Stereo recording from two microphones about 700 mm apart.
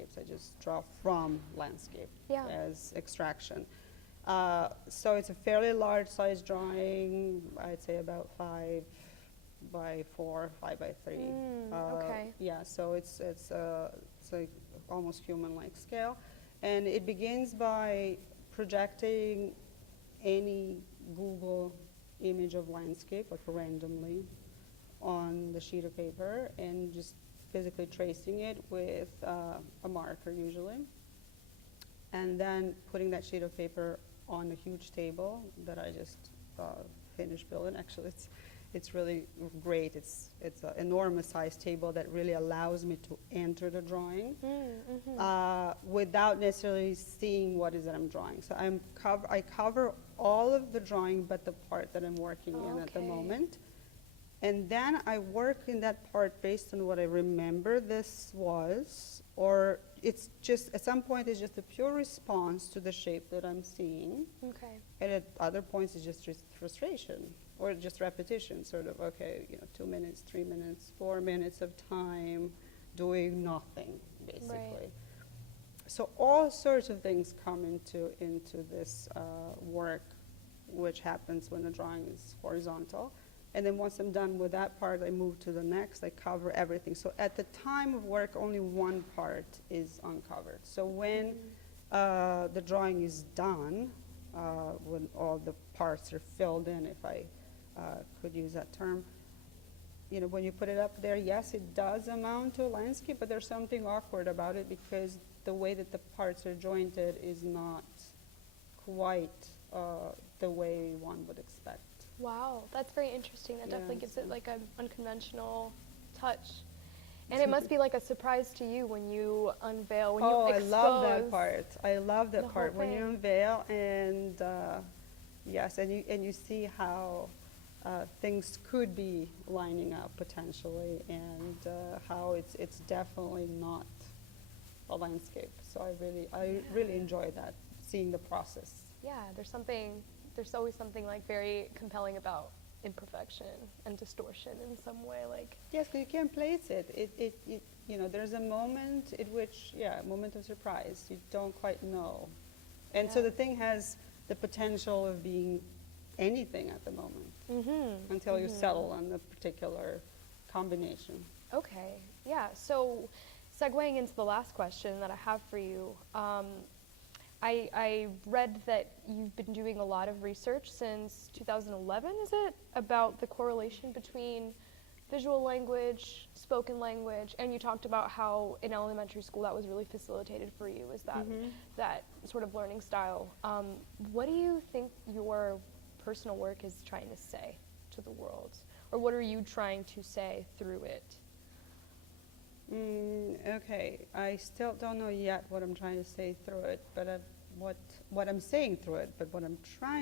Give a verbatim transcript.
I just draw from landscape yeah. as extraction. Uh, so it's a fairly large size drawing, I'd say about five by four, five by three. Mm, uh, okay. Yeah, so it's, it's, uh, it's like almost human-like scale. And it begins by projecting any Google image of landscape, like randomly, on the sheet of paper, and just physically tracing it with uh, a marker usually, and then putting that sheet of paper on a huge table that I just uh, finished building. Actually, it's it's really great. It's it's an enormous size table that really allows me to enter the drawing mm, mm-hmm. uh, without necessarily seeing what is that I'm drawing. So I'm cover I cover all of the drawing but the part that I'm working oh, in okay. at the moment. And then I work in that part based on what I remember this was, or it's just, at some point it's just a pure response to the shape that I'm seeing. Okay. And at other points it's just frustration, or just repetition, sort of, okay, you know, two minutes, three minutes, four minutes of time doing nothing, basically. Right. So all sorts of things come into, into this uh, work, which happens when the drawing is horizontal. And then once I'm done with that part, I move to the next, I cover everything. So at the time of work, only one part is uncovered. So when uh, the drawing is done, uh, when all the parts are filled in, if I uh, could use that term, you know, when you put it up there, yes, it does amount to a landscape, but there's something awkward about it because the way that the parts are jointed is not quite uh, the way one would expect. Wow, that's very interesting. That yeah, definitely gives it like an unconventional touch. And it must be like a surprise to you when you unveil, when oh, you expose. Oh, I love that part. I love that part when you unveil, and uh, yes, and you and you see how uh, things could be lining up potentially, and uh, how it's it's definitely not a landscape. So I really I yeah. really enjoy that, seeing the process. Yeah, there's something. There's always something like very compelling about imperfection and distortion in some way, like. Yes, you can't place it. It, it, it. You know, there's a moment in which, yeah, a moment of surprise. You don't quite know, and yeah. so the thing has the potential of being anything at the moment mm-hmm. until mm-hmm. you settle on the particular combination. Okay. Yeah. So, segueing into the last question that I have for you. Um, I, I read that you've been doing a lot of research since two thousand eleven, is it, about the correlation between visual language, spoken language, and you talked about how in elementary school that was really facilitated for you, is that mm-hmm. that sort of learning style. Um, what do you think your personal work is trying to say to the world? Or what are you trying to say through it? Mm, okay, I still don't know yet what I'm trying to say through it, but uh, what what I'm saying through it, but what I'm trying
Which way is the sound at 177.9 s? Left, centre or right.
Right.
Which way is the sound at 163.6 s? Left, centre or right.
Right.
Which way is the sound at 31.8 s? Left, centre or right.
Left.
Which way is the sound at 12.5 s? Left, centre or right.
Left.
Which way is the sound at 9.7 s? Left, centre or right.
Left.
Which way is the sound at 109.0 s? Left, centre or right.
Left.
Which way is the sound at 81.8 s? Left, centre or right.
Left.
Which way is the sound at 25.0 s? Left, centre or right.
Left.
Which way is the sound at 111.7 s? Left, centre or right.
Left.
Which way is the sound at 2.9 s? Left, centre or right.
Left.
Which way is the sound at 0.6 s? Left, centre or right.
Left.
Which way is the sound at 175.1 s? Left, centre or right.
Right.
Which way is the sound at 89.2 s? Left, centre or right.
Left.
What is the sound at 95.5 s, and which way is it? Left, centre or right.
A woman's voice, left.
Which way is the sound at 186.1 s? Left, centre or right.
Right.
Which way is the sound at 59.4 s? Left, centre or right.
Left.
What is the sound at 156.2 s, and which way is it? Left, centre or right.
A woman's voice, left.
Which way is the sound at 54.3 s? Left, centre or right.
Left.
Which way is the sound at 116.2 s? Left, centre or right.
Right.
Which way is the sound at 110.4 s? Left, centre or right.
Left.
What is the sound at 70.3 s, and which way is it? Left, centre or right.
A woman's voice, left.